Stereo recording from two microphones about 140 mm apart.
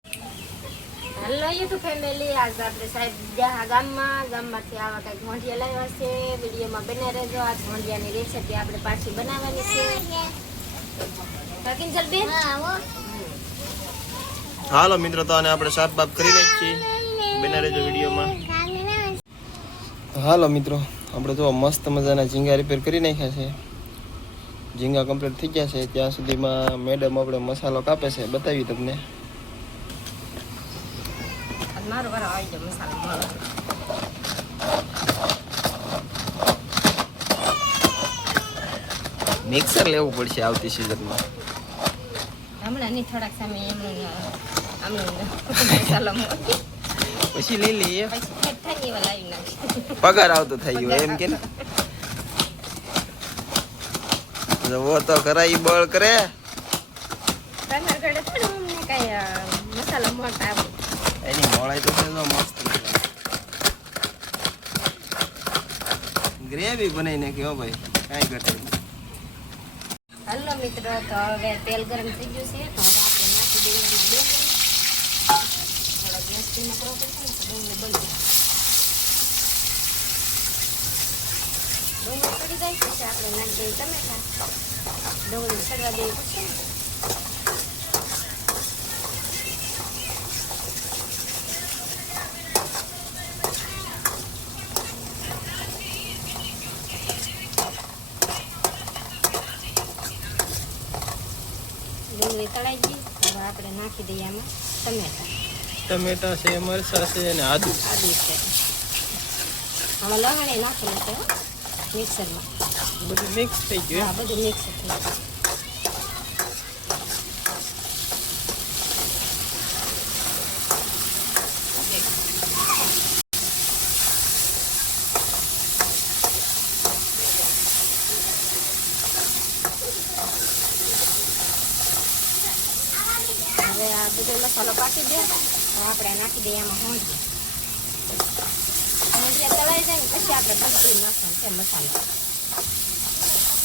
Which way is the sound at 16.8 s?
50° left (ahead or behind).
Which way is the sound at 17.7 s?
45° left (ahead or behind).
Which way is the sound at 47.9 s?
5° right (ahead or behind).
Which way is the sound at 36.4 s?
20° right (ahead or behind).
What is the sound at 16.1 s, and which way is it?
A child's voice, 55° left (ahead or behind).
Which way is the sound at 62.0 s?
15° right (ahead or behind).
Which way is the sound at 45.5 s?
5° right (ahead or behind).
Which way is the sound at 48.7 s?
Centre (ahead or behind).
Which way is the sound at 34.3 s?
20° right (ahead or behind).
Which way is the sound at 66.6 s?
5° left (ahead or behind).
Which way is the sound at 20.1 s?
10° left (ahead or behind).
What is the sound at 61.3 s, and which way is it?
Speech, centre (ahead or behind).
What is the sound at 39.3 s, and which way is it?
Speech, centre (ahead or behind).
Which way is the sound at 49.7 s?
5° right (ahead or behind).